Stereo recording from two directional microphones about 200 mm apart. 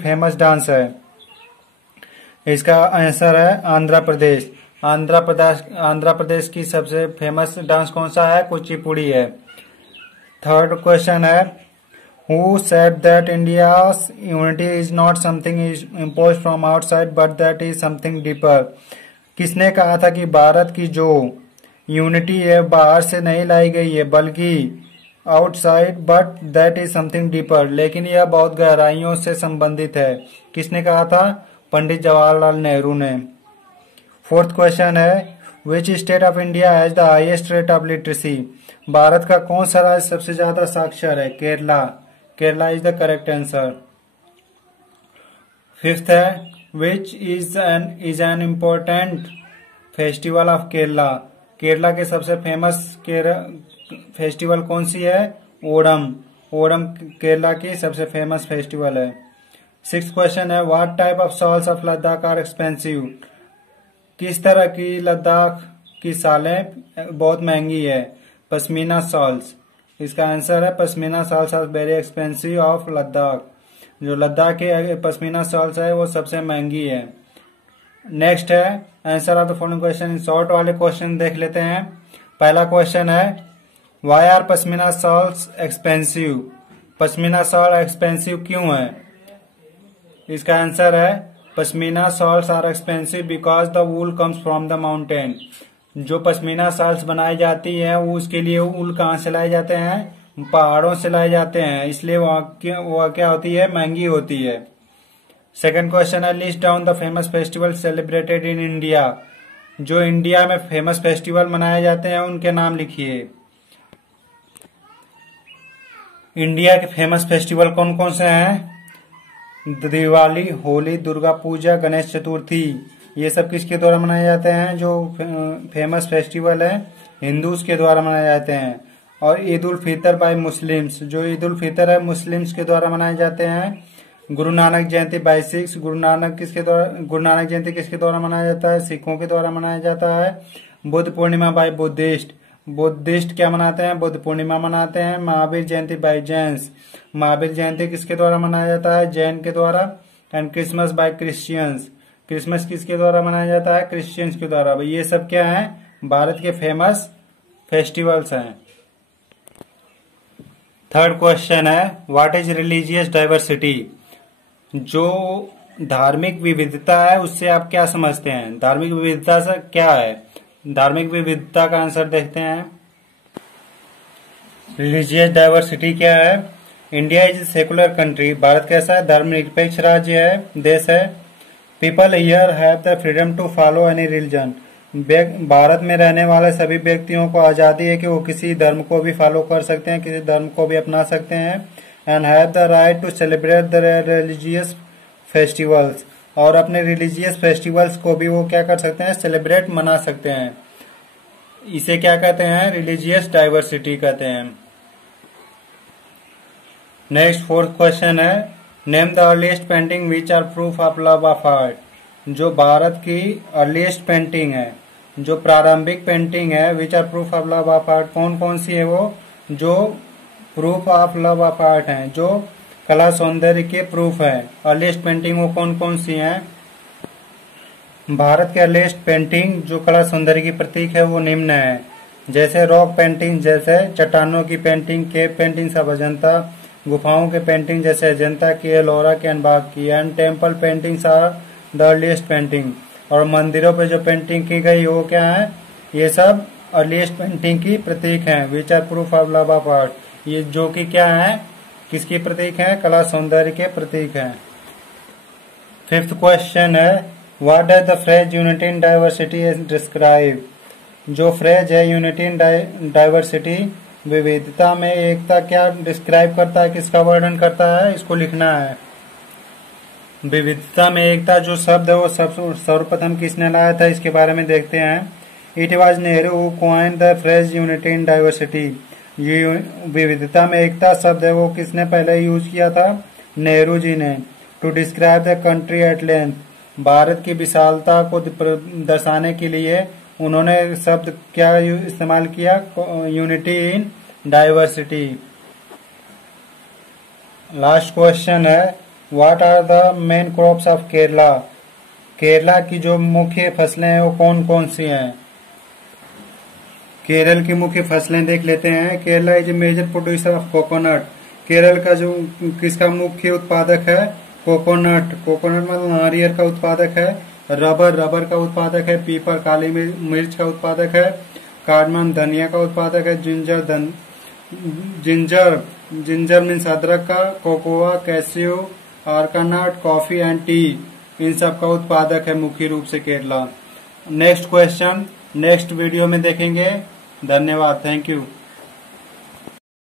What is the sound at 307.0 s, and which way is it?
Speech, 35° left (ahead or behind).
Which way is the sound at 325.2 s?
40° left (ahead or behind).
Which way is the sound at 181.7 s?
35° left (ahead or behind).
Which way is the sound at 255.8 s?
25° left (ahead or behind).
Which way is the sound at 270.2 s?
25° left (ahead or behind).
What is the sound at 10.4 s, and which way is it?
Speech, 35° left (ahead or behind).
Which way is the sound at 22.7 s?
40° left (ahead or behind).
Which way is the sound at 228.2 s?
35° left (ahead or behind).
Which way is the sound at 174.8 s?
30° left (ahead or behind).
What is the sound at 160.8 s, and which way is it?
Speech, 35° left (ahead or behind).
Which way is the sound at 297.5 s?
30° left (ahead or behind).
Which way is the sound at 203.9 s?
30° left (ahead or behind).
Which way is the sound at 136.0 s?
35° left (ahead or behind).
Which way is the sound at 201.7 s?
30° left (ahead or behind).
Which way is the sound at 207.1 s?
30° left (ahead or behind).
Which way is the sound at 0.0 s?
35° left (ahead or behind).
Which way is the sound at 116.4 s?
30° left (ahead or behind).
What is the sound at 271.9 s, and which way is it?
Speech, 35° left (ahead or behind).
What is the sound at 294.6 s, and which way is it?
Speech, 30° left (ahead or behind).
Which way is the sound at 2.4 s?
40° left (ahead or behind).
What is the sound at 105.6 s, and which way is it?
Speech, 30° left (ahead or behind).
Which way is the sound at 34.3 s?
40° left (ahead or behind).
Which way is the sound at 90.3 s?
30° left (ahead or behind).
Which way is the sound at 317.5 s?
40° left (ahead or behind).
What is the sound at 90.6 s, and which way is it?
Speech, 30° left (ahead or behind).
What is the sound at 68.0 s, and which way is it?
Speech, 30° left (ahead or behind).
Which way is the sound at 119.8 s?
35° left (ahead or behind).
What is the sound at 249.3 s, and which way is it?
Speech, 35° left (ahead or behind).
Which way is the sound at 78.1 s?
30° left (ahead or behind).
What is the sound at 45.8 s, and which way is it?
Speech, 30° left (ahead or behind).